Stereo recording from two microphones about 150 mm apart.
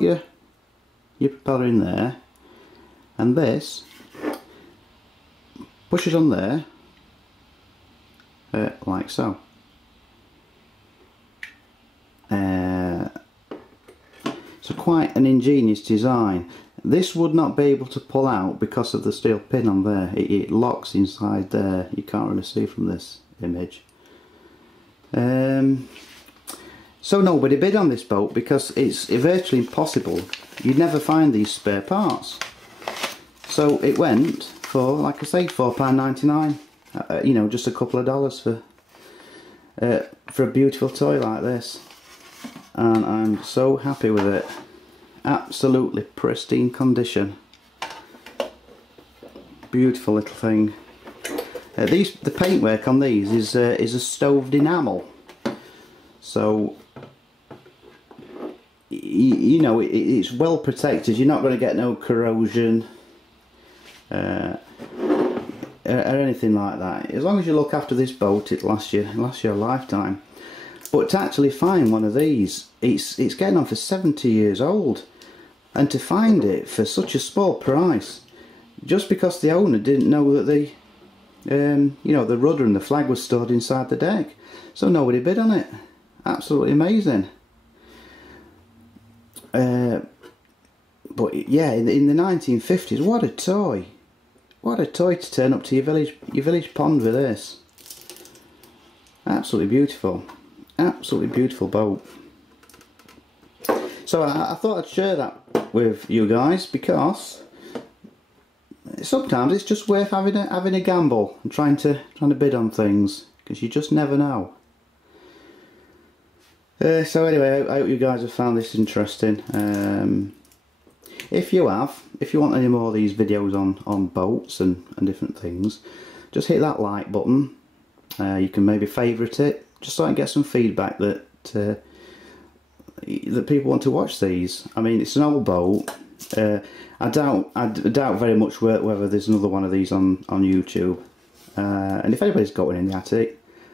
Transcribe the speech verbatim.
your, your propeller in there, and this pushes on there uh, like so. Uh, so quite an ingenious design. This would not be able to pull out because of the steel pin on there. It, it locks inside there. You can't really see from this image. Um, so nobody bid on this boat because it's virtually impossible. You'd never find these spare parts. So it went for, like I say, four pounds ninety-nine. Uh, you know, just a couple of dollars for uh, for a beautiful toy like this. And I'm so happy with it. Absolutely pristine condition. Beautiful little thing. Uh, these the paintwork on these is uh, is a stoved enamel. So you know it, it's well protected. You're not going to get no corrosion uh, or anything like that. As long as you look after this boat, it lasts you lasts you a lifetime. But to actually find one of these, it's it's getting on for seventy years old, and to find it for such a small price, just because the owner didn't know that the um, you know the rudder and the flag was stored inside the deck, so nobody bid on it. Absolutely amazing. Uh, but yeah, in the, in the nineteen fifties, what a toy! What a toy to turn up to your village your village pond with this. Absolutely beautiful. Absolutely beautiful boat. So I, I thought I'd share that with you guys because sometimes it's just worth having a having a gamble and trying to trying to bid on things, because you just never know. Uh, so anyway, I, I hope you guys have found this interesting. Um, if you have, if you want any more of these videos on on boats and and different things, just hit that like button. Uh, you can maybe favourite it, just so I can get some feedback that uh, that people want to watch these. I mean, it's an old boat. Uh, I doubt I doubt very much whether there's another one of these on on YouTube. Uh, and if anybody's got one in the attic,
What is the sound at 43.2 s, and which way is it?
Speech, centre (ahead or behind).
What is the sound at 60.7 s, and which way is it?
Speech, centre (ahead or behind).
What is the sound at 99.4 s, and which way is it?
Speech, centre (ahead or behind).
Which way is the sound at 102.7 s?
Centre (ahead or behind).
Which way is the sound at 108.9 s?
Centre (ahead or behind).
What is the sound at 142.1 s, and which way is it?
Speech, centre (ahead or behind).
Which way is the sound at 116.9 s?
Centre (ahead or behind).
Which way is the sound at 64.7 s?
Centre (ahead or behind).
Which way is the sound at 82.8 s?
Centre (ahead or behind).